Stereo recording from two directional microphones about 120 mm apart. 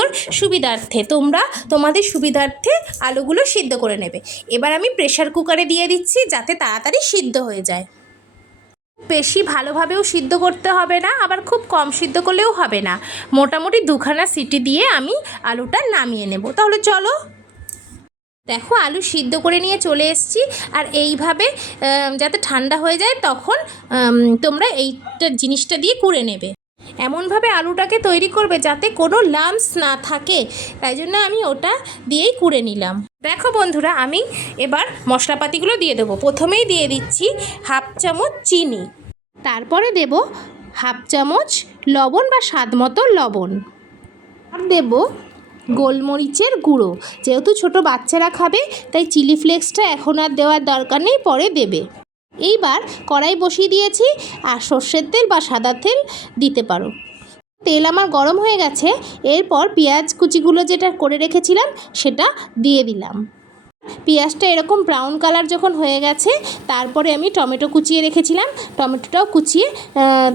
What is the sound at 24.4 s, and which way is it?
A woman's voice, 30° right (ahead or behind).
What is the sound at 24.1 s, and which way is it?
Speech, 15° right (ahead or behind).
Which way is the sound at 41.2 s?
25° right (ahead or behind).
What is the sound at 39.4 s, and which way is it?
A woman's voice, 40° right (ahead or behind).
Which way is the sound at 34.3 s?
25° right (ahead or behind).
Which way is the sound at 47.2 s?
35° right (ahead or behind).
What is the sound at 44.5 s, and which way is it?
A woman's voice, 35° right (ahead or behind).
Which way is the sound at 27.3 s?
15° right (ahead or behind).